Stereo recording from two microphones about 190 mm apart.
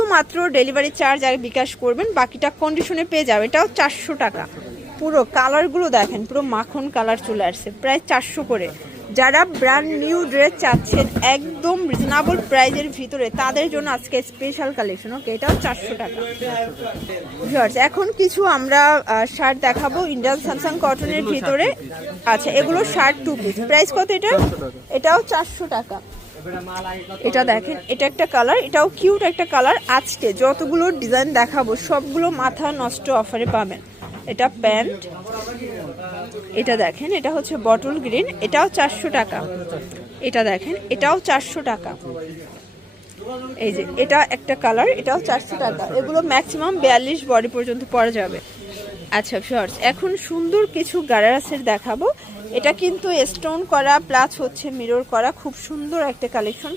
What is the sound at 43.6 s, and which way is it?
A woman's voice, 10° right (ahead or behind).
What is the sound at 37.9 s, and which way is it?
A woman's voice, 5° right (ahead or behind).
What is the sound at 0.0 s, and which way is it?
A woman's voice, 10° right (ahead or behind).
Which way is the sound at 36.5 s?
10° right (ahead or behind).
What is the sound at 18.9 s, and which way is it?
Speech, 15° right (ahead or behind).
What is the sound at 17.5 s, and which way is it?
Speech, 15° right (ahead or behind).